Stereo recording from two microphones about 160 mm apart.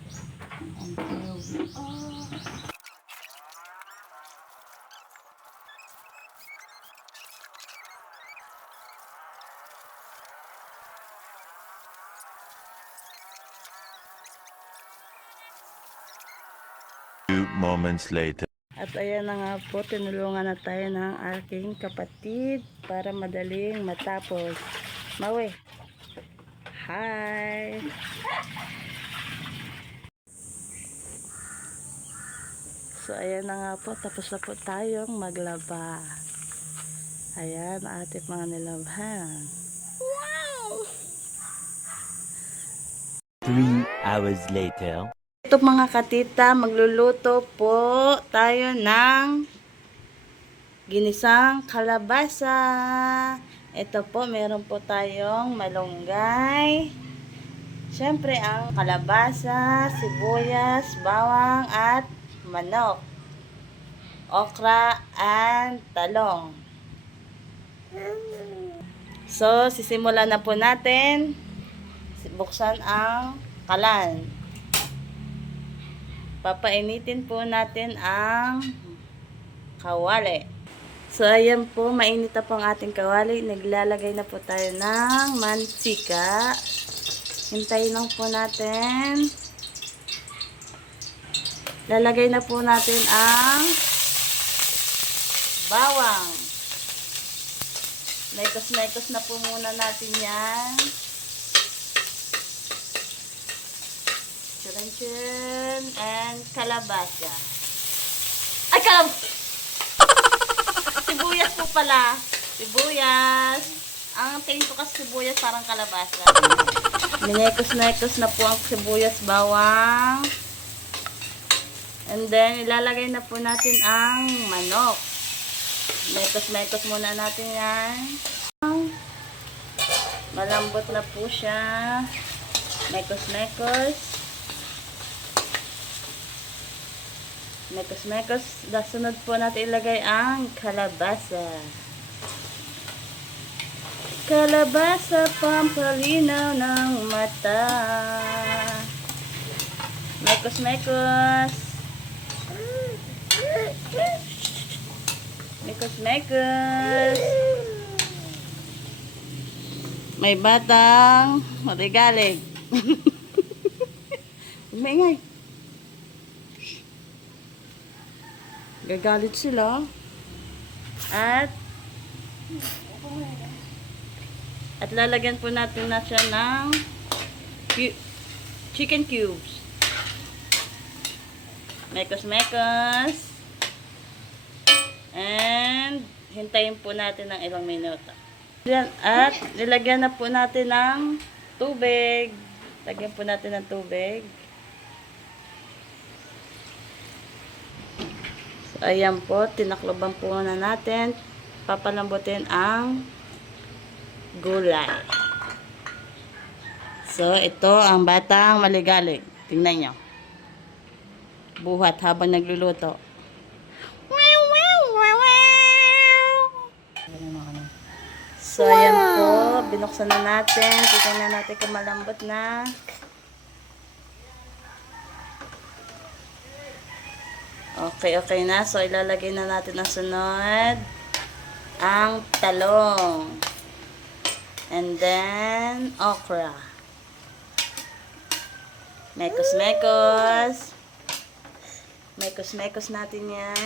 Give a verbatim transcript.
Moments later. At ayan na nga po, tinulungan na tayo ng aking kapatid para madaling matapos. Mawe. Hi. So ayan na nga po, tapos na po tayong maglaba. Ayan, ating mga nilabhan. Wow! Three hours later. Ito mga katita, magluluto po tayo ng ginisang kalabasa. Ito po, meron po tayong malunggay. Siyempre ang kalabasa, sibuyas, bawang at manok. Okra and talong. So, sisimulan na po natin. Buksan ang kalan. Papainitin po natin ang kawali. So, ayan po, mainit na po ang ating kawali. Naglalagay na po tayo ng mantika. Hintayin lang po natin. Lalagay na po natin ang bawang. Naikos-naikos na po muna natin yan. Chirin and kalabasa. Ay, kalab! Sibuyas po pala. Sibuyas. Ang tingin ko kasi sibuyas parang kalabasa. Minekos-nekos na po ang sibuyas, bawang. And then, ilalagay na po natin ang manok. Mekos-mekos muna natin yan. Malambot na po siya. Mekos-mekos. Mekos-mekos. Sunod po natin ilagay ang kalabasa. Kalabasa, pampalinaw ng mata. Mekos-mekos. Mekos-mekos. May batang marigalig. Umingay. Gagalit sila. At at lalagyan po natin na siya ng chicken cubes. Mekos-mekos. And hintayin po natin ng ilang minuto. At nilagyan na po natin ng tubig. Lagyan po natin ng tubig. So, ayan po, tinakloban po na natin. Papalambutin ang gulay. So, ito ang batang maligalig. Tingnan nyo. Buhat habang nagluluto. So, ayan po. Binuksan na natin. Tignan na natin kung malambot na. Okay, okay na. So, ilalagay na natin ang sunod. Ang talong. And then, okra. Mekos-mekos. Mekos-mekos natin yan.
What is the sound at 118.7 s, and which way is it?
Music, 10° right (ahead or behind).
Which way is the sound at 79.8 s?
Centre (ahead or behind).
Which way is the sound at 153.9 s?
15° left (ahead or behind).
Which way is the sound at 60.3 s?
5° right (ahead or behind).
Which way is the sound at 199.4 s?
Centre (ahead or behind).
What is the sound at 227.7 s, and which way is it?
A woman's voice, 5° right (ahead or behind).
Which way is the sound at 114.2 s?
10° right (ahead or behind).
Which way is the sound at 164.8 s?
55° left (ahead or behind).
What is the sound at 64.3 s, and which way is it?
Speech, centre (ahead or behind).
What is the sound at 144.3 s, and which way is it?
Stir, centre (ahead or behind).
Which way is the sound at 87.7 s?
10° right (ahead or behind).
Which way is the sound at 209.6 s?
90° left.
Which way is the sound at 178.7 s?
5° right (ahead or behind).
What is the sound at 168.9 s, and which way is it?
Speech, 65° left (ahead or behind).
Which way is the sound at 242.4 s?
Centre (ahead or behind).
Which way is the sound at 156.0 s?
Centre (ahead or behind).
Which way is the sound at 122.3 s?
5° right (ahead or behind).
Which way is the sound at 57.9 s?
10° right (ahead or behind).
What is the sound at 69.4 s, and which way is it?
Speech, centre (ahead or behind).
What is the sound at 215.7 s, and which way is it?
Music, 90° left.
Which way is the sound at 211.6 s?
60° left (ahead or behind).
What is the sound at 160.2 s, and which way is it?
Speech, 55° left (ahead or behind).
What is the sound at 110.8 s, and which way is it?
Speech, centre (ahead or behind).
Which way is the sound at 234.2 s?
Centre (ahead or behind).